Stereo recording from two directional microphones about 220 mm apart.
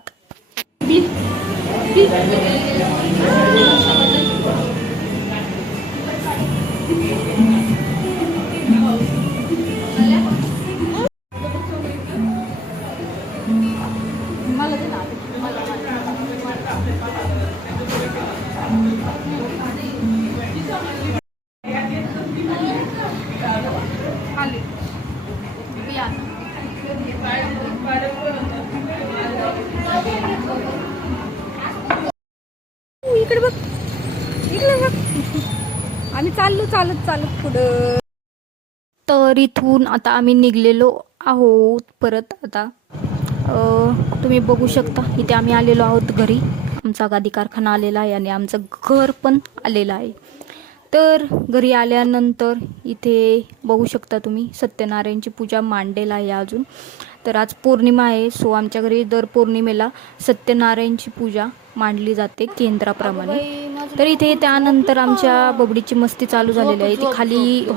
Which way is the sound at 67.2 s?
45° right (ahead or behind).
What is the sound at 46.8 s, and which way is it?
Speech, 45° right (ahead or behind).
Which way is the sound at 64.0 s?
40° right (ahead or behind).